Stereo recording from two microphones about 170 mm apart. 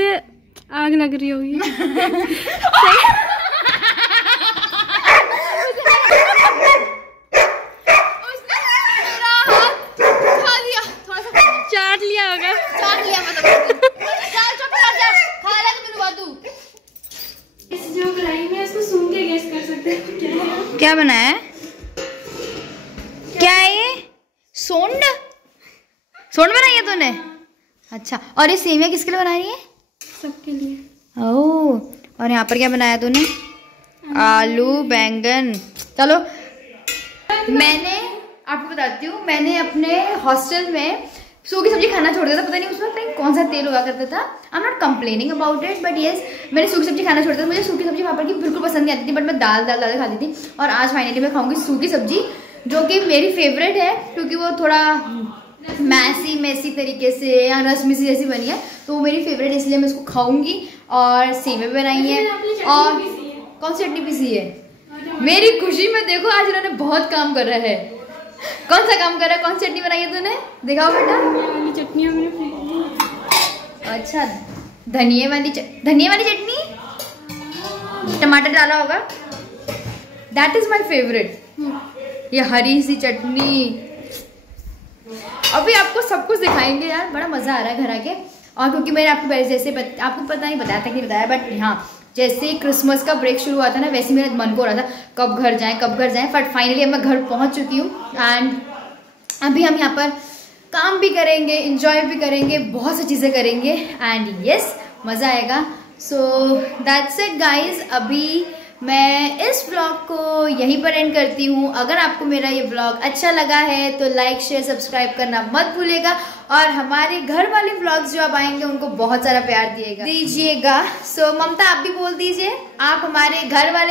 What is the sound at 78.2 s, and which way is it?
A woman's voice, 10° right (ahead or behind).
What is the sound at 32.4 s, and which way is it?
A woman's voice, centre (ahead or behind).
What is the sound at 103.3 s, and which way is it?
A woman's voice, 5° right (ahead or behind).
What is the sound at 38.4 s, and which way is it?
A woman's voice, centre (ahead or behind).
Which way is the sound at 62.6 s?
5° right (ahead or behind).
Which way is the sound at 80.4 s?
10° right (ahead or behind).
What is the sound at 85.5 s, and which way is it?
A woman's voice, 5° right (ahead or behind).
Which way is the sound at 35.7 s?
25° right (ahead or behind).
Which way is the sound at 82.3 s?
10° right (ahead or behind).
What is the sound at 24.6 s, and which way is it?
A child's voice, 20° left (ahead or behind).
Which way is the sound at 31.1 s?
35° right (ahead or behind).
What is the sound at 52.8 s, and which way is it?
A woman's voice, 5° right (ahead or behind).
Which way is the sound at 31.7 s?
15° right (ahead or behind).